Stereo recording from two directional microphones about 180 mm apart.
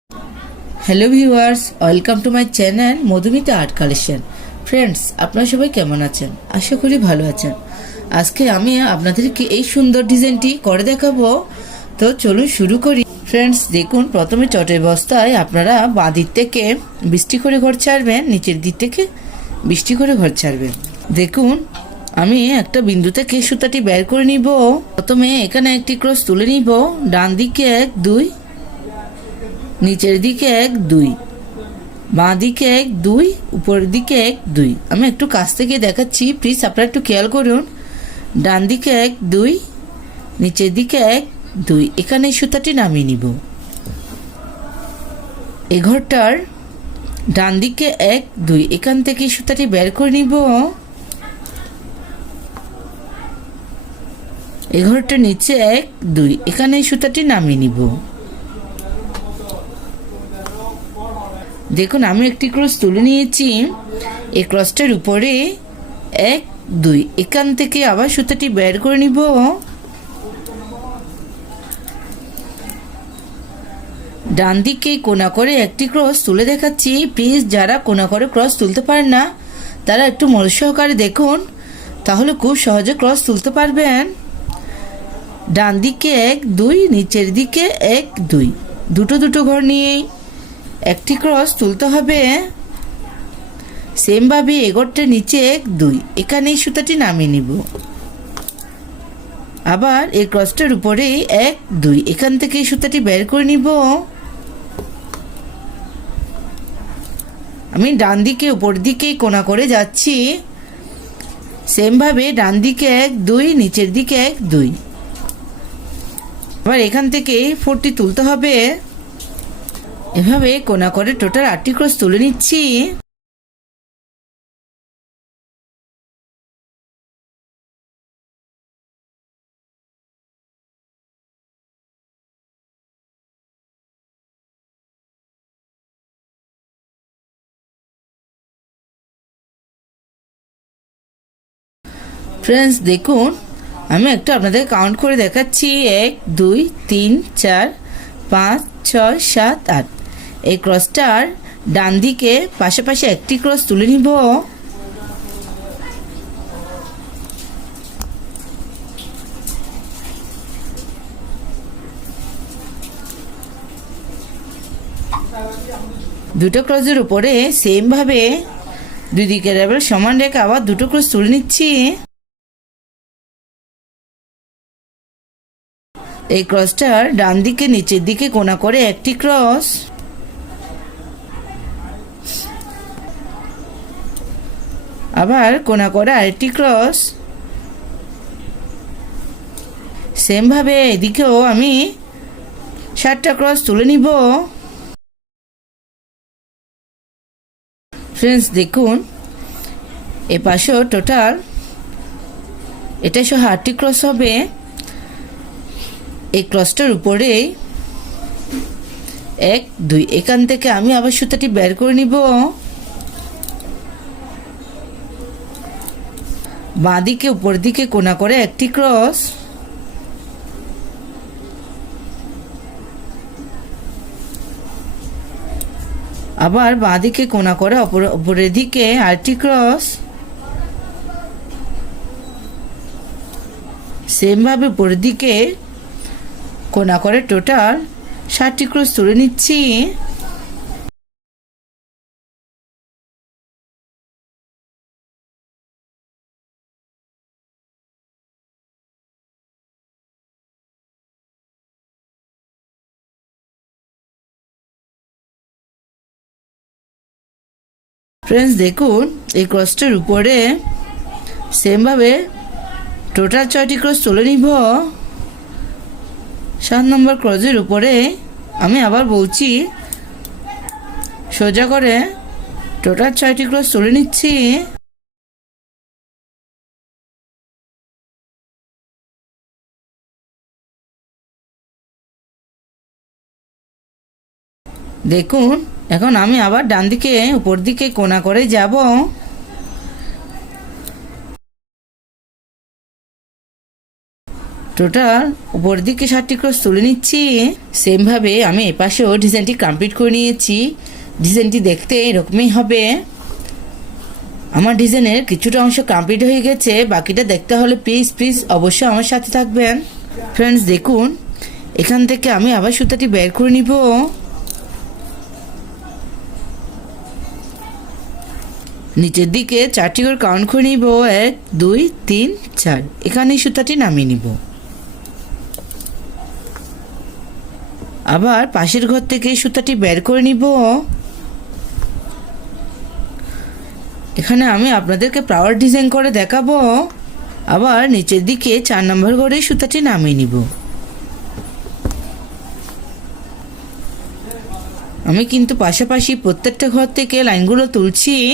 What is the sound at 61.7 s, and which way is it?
Speech, 55° right (ahead or behind).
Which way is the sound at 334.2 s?
55° right (ahead or behind).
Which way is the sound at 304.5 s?
45° right (ahead or behind).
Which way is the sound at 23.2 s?
50° right (ahead or behind).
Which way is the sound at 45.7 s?
55° right (ahead or behind).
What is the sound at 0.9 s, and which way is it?
A woman's voice, 55° right (ahead or behind).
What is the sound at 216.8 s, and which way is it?
A woman's voice, 55° right (ahead or behind).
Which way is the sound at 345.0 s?
50° right (ahead or behind).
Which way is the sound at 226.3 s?
55° right (ahead or behind).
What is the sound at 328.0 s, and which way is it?
Speech, 60° right (ahead or behind).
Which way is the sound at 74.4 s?
50° right (ahead or behind).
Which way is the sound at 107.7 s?
50° right (ahead or behind).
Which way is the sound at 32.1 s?
55° right (ahead or behind).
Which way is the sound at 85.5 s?
55° right (ahead or behind).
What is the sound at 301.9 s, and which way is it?
A woman's voice, 45° right (ahead or behind).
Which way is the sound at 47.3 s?
55° right (ahead or behind).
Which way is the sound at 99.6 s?
55° right (ahead or behind).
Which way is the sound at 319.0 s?
55° right (ahead or behind).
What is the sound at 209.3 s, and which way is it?
A woman's voice, 55° right (ahead or behind).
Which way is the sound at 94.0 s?
55° right (ahead or behind).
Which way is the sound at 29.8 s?
55° right (ahead or behind).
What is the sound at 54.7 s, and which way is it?
Speech, 60° right (ahead or behind).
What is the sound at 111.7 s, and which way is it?
Speech, 55° right (ahead or behind).